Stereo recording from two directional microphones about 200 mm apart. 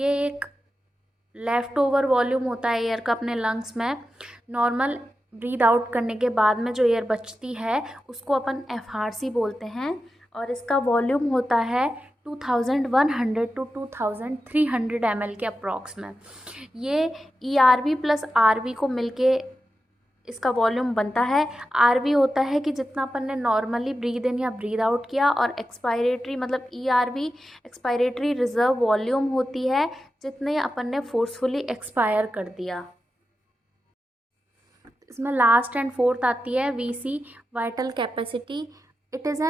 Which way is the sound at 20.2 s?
Centre (ahead or behind).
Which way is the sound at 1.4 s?
5° right (ahead or behind).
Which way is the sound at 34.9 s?
15° right (ahead or behind).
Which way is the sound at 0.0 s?
5° right (ahead or behind).